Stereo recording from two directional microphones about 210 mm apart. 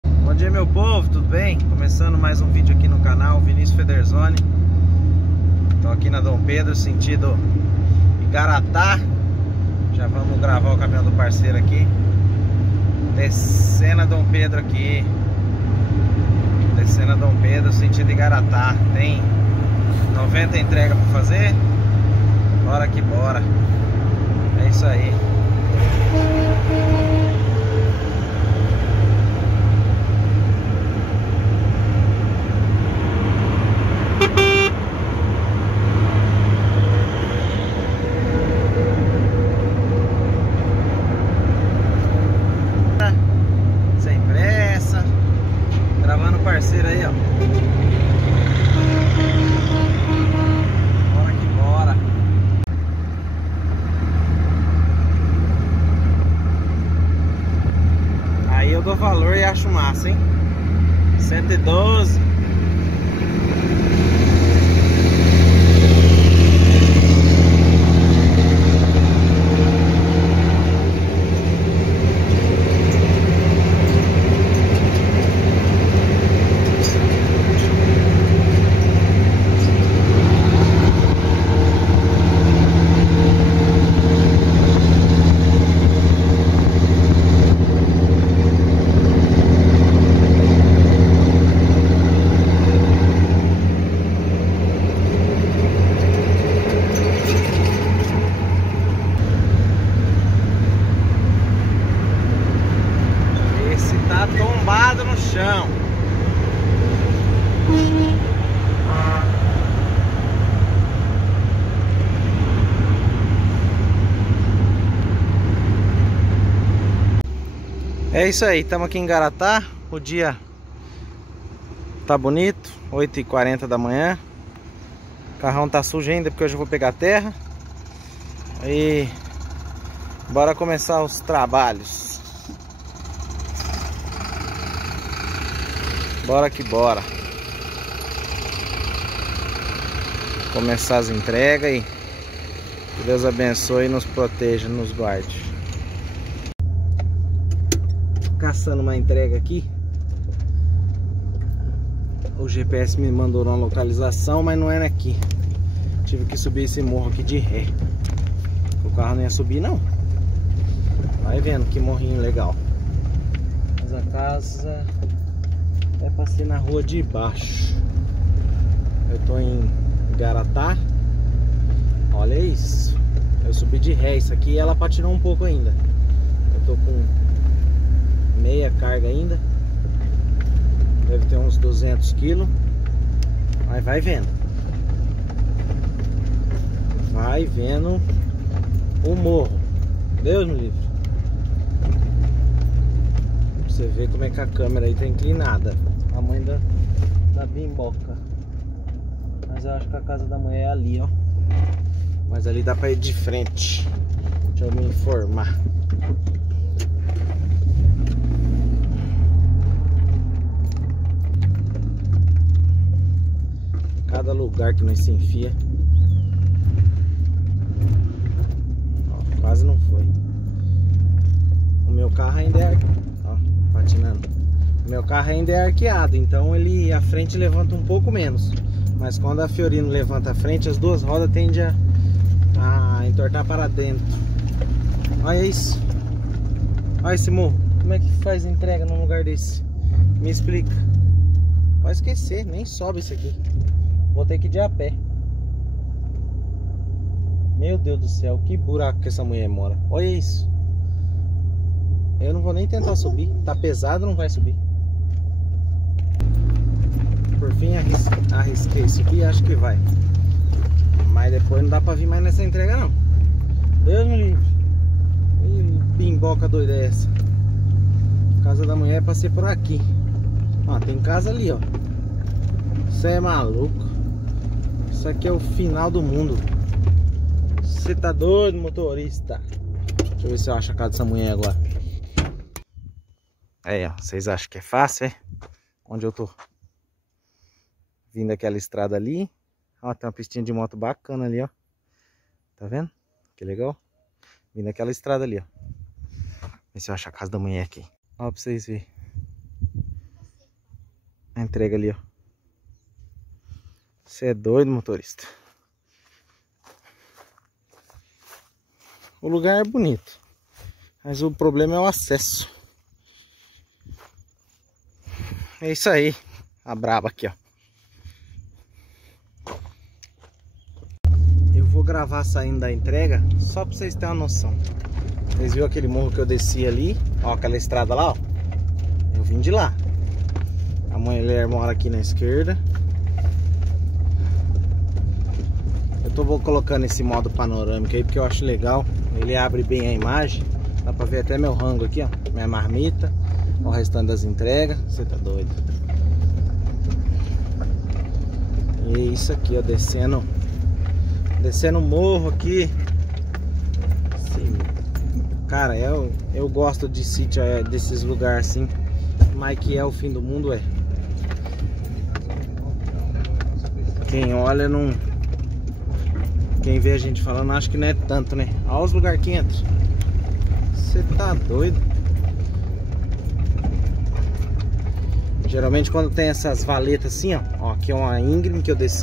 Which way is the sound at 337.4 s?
25° left (ahead or behind).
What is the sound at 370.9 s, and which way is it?
Speech, 20° left (ahead or behind).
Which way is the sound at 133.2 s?
35° left (ahead or behind).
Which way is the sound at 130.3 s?
5° right (ahead or behind).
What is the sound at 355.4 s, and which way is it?
Speech, 20° left (ahead or behind).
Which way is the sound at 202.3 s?
5° left (ahead or behind).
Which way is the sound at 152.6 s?
10° left (ahead or behind).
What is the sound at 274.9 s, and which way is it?
Speech, 25° left (ahead or behind).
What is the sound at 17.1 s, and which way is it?
Speech, 5° left (ahead or behind).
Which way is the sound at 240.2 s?
10° left (ahead or behind).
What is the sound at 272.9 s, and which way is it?
Speech, 25° left (ahead or behind).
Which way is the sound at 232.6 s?
25° left (ahead or behind).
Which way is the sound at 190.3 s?
30° left (ahead or behind).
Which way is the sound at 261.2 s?
20° left (ahead or behind).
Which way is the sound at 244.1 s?
25° left (ahead or behind).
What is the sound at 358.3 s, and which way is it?
Speech, 10° left (ahead or behind).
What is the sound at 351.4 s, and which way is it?
Speech, 20° left (ahead or behind).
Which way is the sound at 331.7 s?
15° left (ahead or behind).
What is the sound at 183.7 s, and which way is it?
Speech, 15° left (ahead or behind).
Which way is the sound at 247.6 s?
30° left (ahead or behind).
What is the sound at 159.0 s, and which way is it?
Speech, 10° left (ahead or behind).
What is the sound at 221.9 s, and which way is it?
Speech, 25° left (ahead or behind).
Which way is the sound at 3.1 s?
15° left (ahead or behind).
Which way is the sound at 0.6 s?
10° left (ahead or behind).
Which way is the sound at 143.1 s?
Centre (ahead or behind).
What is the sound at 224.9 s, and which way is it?
Speech, 25° left (ahead or behind).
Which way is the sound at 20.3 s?
Centre (ahead or behind).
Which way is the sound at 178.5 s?
25° left (ahead or behind).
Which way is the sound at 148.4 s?
25° left (ahead or behind).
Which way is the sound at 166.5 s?
30° left (ahead or behind).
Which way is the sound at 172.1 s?
15° left (ahead or behind).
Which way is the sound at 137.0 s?
45° left (ahead or behind).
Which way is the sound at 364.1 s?
10° left (ahead or behind).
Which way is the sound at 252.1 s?
15° left (ahead or behind).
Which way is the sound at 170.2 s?
25° left (ahead or behind).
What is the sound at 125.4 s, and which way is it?
Speech, 10° right (ahead or behind).